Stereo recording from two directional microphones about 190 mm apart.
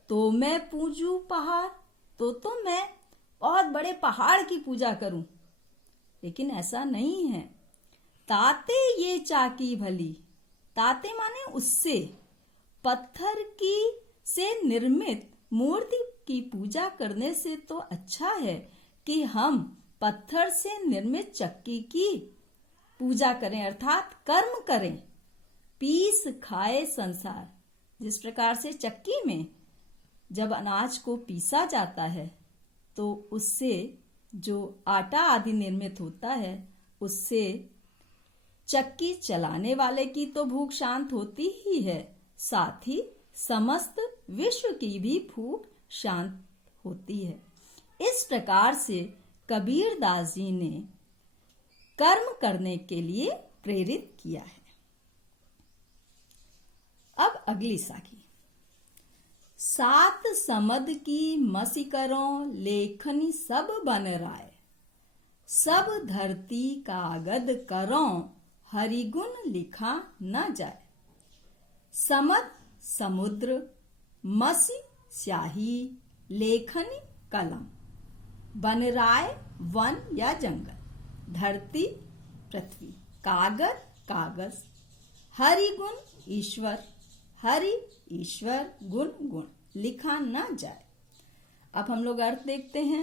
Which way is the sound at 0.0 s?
30° left (ahead or behind).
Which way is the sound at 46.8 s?
30° left (ahead or behind).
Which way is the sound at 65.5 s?
35° left (ahead or behind).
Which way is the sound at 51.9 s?
35° left (ahead or behind).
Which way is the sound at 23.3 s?
30° left (ahead or behind).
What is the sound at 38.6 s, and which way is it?
A woman's voice, 30° left (ahead or behind).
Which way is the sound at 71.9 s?
35° left (ahead or behind).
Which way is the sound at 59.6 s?
40° left (ahead or behind).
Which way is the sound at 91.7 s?
35° left (ahead or behind).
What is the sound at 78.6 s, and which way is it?
Speech, 35° left (ahead or behind).